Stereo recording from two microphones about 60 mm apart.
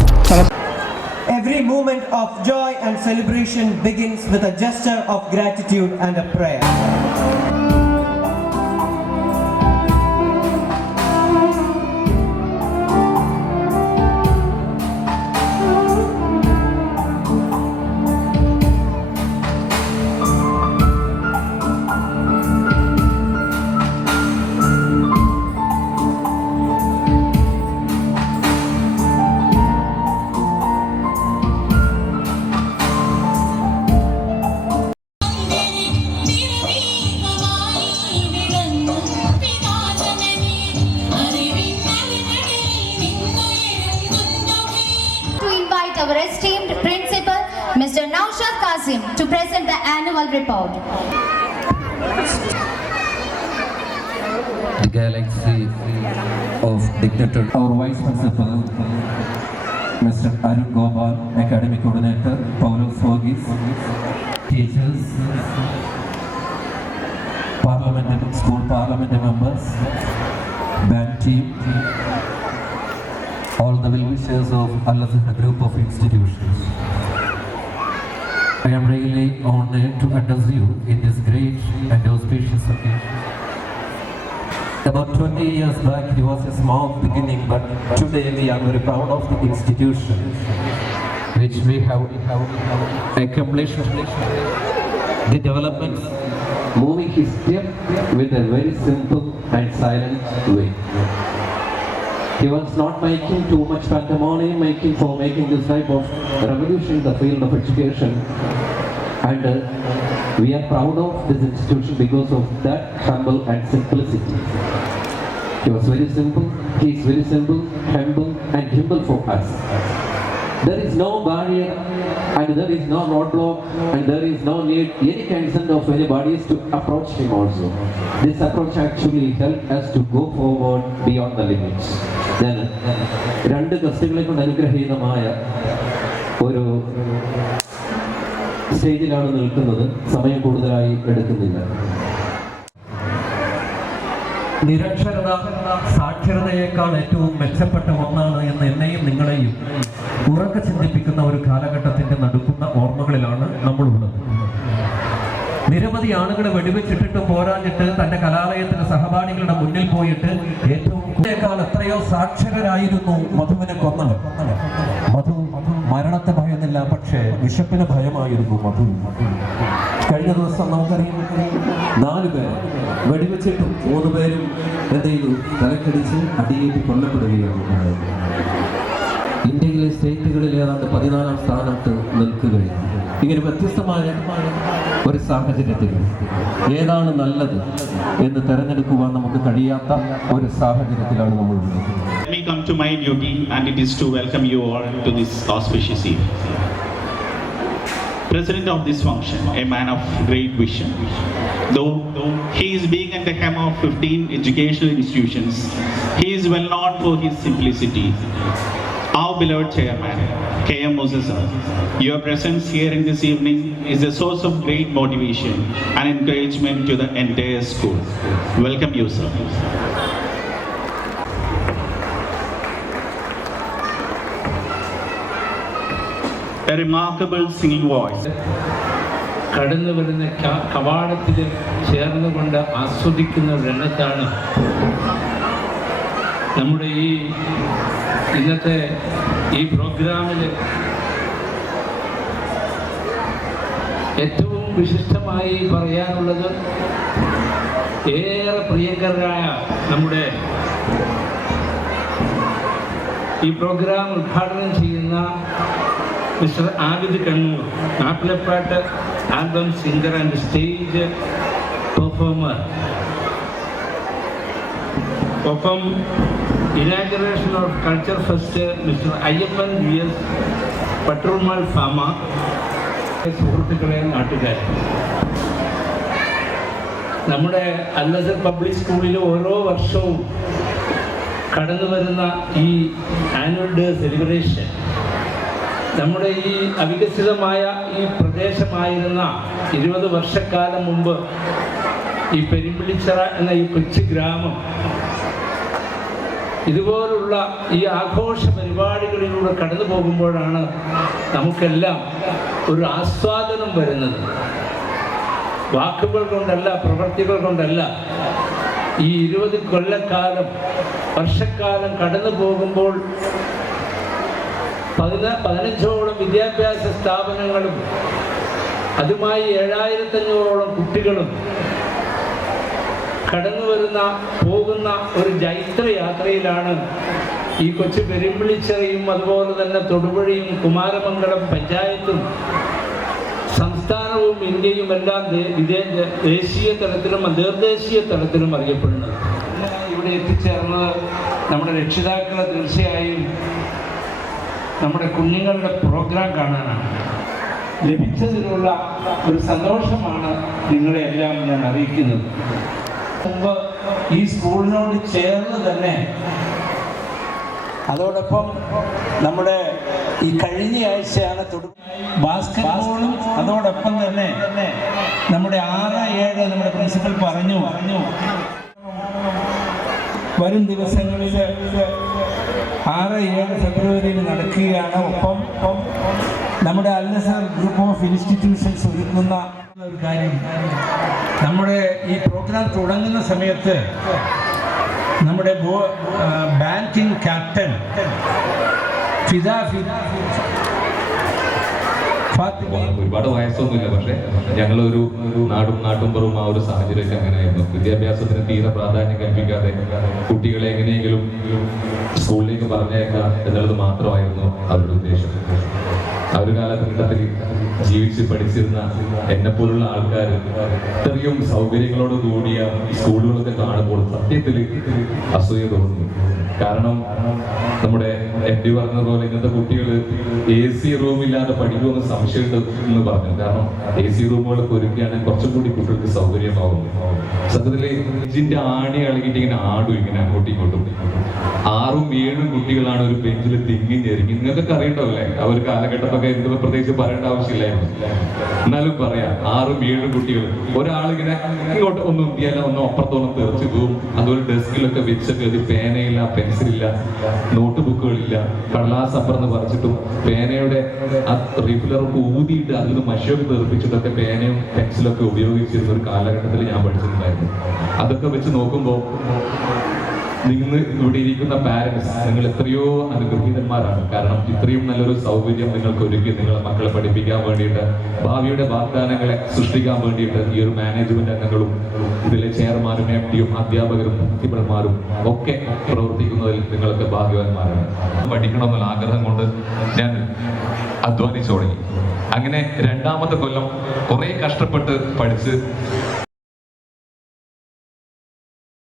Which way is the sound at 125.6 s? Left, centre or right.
Right.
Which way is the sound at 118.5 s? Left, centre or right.
Right.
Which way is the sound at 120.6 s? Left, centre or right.
Right.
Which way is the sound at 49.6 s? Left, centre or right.
Left.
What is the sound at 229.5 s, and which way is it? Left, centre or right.
A man's voice, left.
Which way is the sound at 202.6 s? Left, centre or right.
Centre.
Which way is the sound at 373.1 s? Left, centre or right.
Right.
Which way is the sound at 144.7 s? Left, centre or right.
Left.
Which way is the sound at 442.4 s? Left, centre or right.
Centre.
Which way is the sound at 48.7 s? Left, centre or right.
Centre.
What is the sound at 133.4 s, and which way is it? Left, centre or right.
A man's voice, right.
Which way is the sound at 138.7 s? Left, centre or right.
Right.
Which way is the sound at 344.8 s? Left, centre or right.
Left.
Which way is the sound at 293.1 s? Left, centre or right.
Left.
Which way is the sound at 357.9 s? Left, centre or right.
Left.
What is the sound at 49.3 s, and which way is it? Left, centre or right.
A woman's voice, left.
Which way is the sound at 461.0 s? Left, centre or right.
Centre.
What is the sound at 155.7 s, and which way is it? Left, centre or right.
A man's voice, left.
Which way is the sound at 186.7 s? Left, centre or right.
Centre.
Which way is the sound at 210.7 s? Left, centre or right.
Centre.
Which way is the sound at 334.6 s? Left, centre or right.
Left.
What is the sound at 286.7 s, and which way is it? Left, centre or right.
A man's voice, left.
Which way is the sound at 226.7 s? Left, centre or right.
Right.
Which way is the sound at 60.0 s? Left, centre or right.
Left.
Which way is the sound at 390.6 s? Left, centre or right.
Left.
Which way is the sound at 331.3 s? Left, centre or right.
Left.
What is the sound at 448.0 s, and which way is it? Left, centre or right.
A man's voice, centre.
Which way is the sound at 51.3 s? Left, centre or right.
Right.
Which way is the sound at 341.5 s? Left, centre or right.
Left.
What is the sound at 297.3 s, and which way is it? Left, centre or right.
A man's voice, left.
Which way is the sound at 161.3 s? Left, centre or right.
Right.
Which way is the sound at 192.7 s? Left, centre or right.
Centre.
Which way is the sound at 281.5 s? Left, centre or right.
Left.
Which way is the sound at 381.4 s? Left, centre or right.
Right.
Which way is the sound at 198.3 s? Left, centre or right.
Centre.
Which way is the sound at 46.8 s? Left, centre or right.
Left.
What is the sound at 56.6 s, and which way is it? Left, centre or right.
Music, right.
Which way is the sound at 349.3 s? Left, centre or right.
Right.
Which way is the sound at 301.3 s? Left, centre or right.
Left.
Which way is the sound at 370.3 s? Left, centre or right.
Right.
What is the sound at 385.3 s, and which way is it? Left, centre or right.
A man's voice, right.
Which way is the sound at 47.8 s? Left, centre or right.
Centre.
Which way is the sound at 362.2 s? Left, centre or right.
Left.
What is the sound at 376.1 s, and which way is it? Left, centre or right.
Speech, left.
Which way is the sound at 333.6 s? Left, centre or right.
Left.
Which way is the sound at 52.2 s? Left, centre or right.
Right.